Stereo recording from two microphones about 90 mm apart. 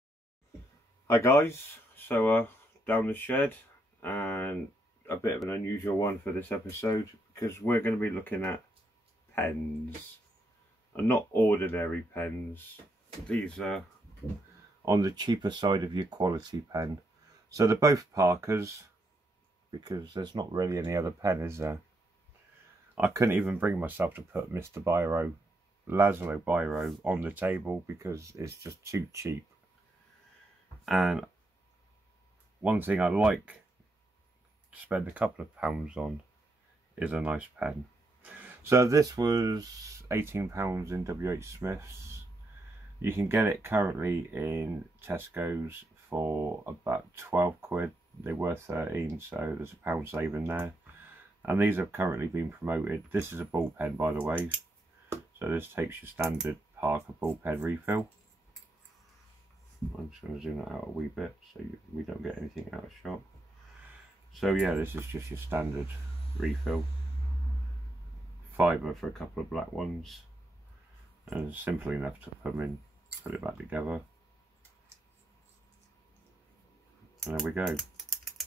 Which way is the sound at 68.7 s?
Centre (ahead or behind).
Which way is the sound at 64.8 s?
25° right (ahead or behind).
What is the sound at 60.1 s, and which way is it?
Speech, 5° right (ahead or behind).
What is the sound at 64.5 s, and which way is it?
Speech, 10° right (ahead or behind).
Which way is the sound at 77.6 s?
5° left (ahead or behind).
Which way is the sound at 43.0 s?
25° right (ahead or behind).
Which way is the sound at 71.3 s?
20° right (ahead or behind).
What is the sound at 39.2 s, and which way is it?
Speech, 45° right (ahead or behind).